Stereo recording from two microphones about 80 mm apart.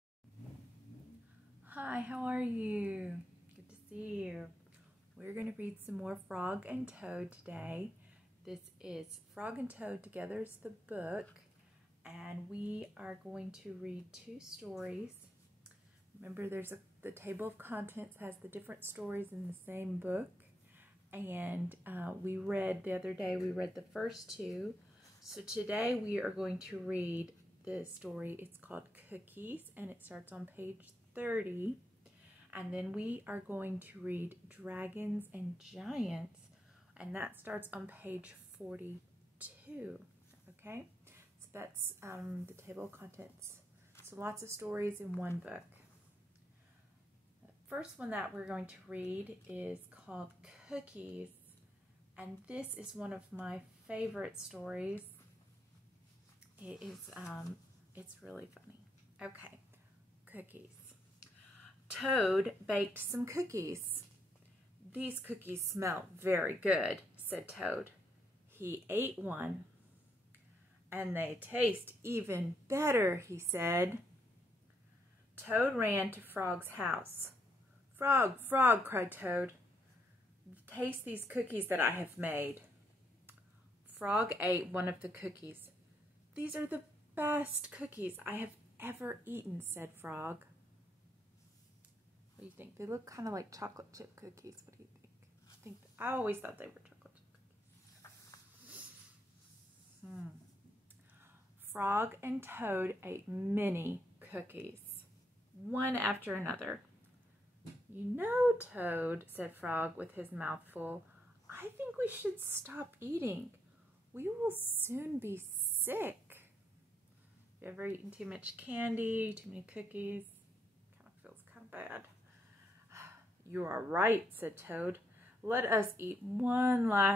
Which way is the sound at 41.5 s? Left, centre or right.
Right.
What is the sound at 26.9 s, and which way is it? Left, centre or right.
Speech, right.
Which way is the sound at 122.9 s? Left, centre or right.
Right.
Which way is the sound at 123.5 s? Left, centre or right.
Right.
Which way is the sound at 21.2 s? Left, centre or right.
Right.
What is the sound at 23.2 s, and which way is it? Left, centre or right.
Speech, centre.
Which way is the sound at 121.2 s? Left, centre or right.
Right.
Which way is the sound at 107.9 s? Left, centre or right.
Right.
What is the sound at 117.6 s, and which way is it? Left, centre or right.
A woman's voice, right.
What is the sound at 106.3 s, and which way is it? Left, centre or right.
Speech, centre.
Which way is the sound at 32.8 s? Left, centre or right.
Centre.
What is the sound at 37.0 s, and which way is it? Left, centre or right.
Speech, right.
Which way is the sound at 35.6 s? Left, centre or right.
Centre.